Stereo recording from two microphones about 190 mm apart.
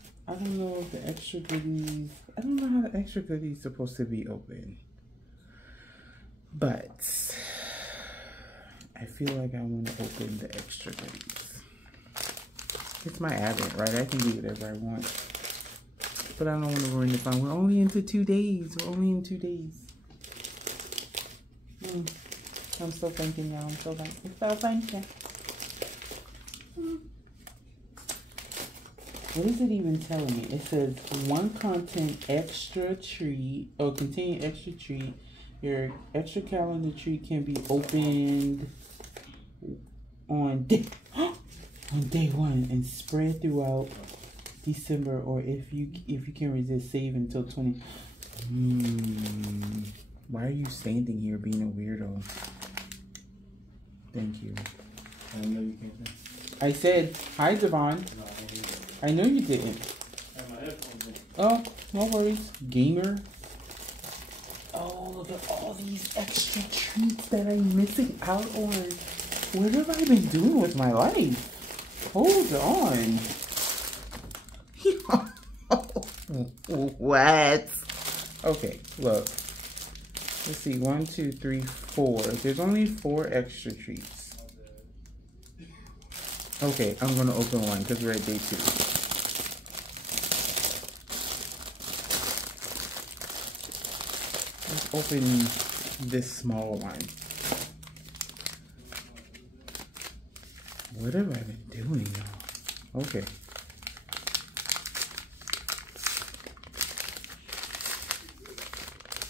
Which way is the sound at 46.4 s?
30° right (ahead or behind).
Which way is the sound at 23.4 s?
40° right (ahead or behind).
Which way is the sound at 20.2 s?
40° right (ahead or behind).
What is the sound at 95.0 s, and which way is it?
Speech, 25° right (ahead or behind).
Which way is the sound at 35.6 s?
35° right (ahead or behind).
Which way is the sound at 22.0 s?
40° right (ahead or behind).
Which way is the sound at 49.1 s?
40° right (ahead or behind).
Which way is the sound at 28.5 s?
40° right (ahead or behind).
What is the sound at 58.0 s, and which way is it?
Crumpling, 40° right (ahead or behind).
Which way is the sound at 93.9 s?
25° right (ahead or behind).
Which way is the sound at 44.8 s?
35° right (ahead or behind).